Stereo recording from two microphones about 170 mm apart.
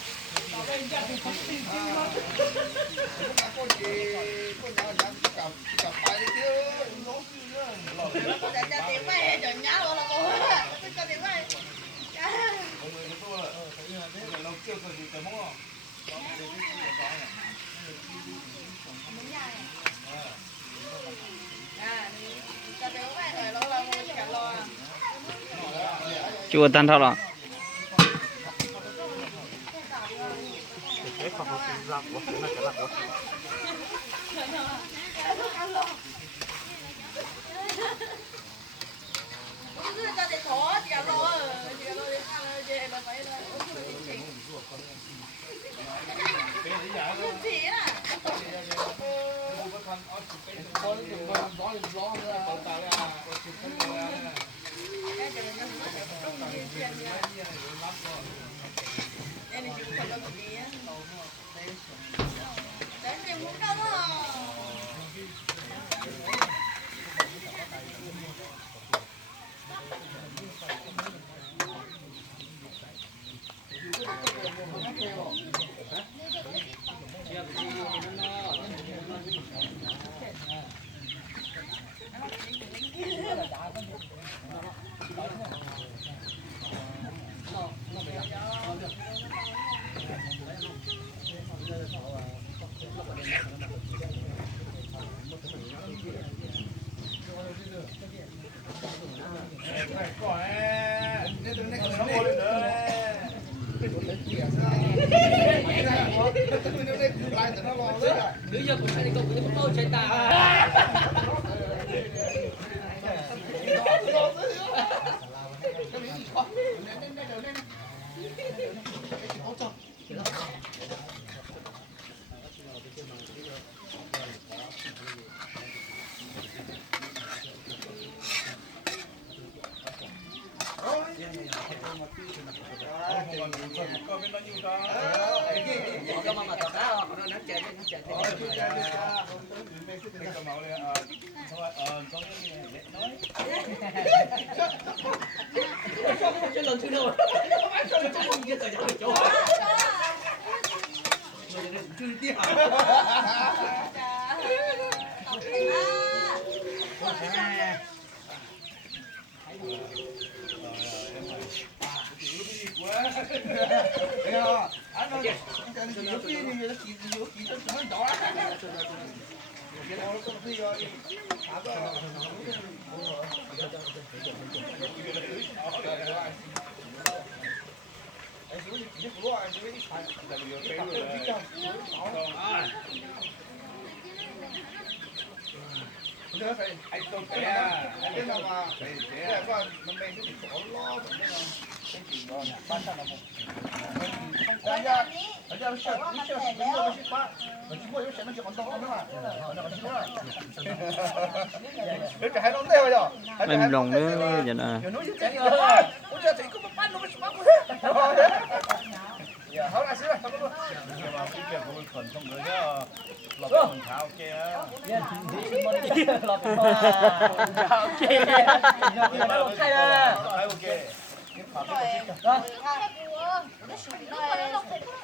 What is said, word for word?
chua tan thao rồi em lòng nữa vậy nè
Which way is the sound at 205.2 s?
15° right (ahead or behind).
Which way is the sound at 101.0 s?
70° left (ahead or behind).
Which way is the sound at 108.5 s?
70° left (ahead or behind).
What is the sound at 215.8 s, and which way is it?
Speech, 5° right (ahead or behind).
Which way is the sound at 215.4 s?
10° left (ahead or behind).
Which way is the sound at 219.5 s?
20° right (ahead or behind).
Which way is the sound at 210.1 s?
10° right (ahead or behind).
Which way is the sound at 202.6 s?
15° right (ahead or behind).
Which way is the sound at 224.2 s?
5° right (ahead or behind).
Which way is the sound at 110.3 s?
50° left (ahead or behind).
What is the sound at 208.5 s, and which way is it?
Speech, centre (ahead or behind).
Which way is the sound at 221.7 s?
5° right (ahead or behind).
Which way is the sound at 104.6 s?
70° left (ahead or behind).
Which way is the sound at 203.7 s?
Centre (ahead or behind).